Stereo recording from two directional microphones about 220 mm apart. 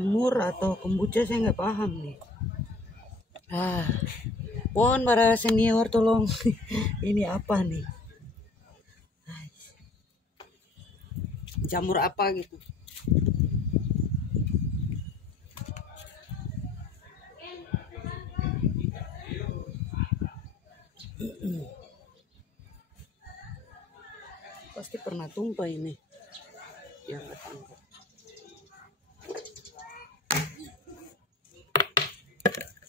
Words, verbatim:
Murah atau kombucha saya nggak paham nih. Ah, mohon para senior tolong ini apa nih? Jamur apa gitu? Pasti pernah tumpah ini yang ketangkap.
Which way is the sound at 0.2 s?
5° left (ahead or behind).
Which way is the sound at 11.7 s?
40° left (ahead or behind).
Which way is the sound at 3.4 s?
10° left (ahead or behind).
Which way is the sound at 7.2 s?
5° left (ahead or behind).